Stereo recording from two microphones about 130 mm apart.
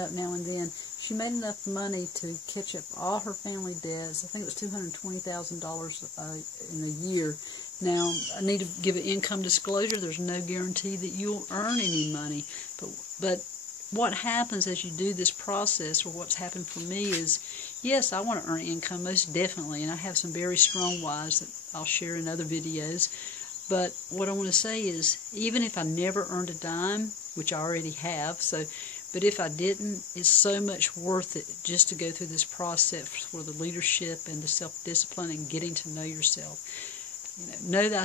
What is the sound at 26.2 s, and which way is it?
Speech, 30° left (ahead or behind).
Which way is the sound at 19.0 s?
15° left (ahead or behind).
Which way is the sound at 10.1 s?
15° left (ahead or behind).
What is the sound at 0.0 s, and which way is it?
Speech, 30° left (ahead or behind).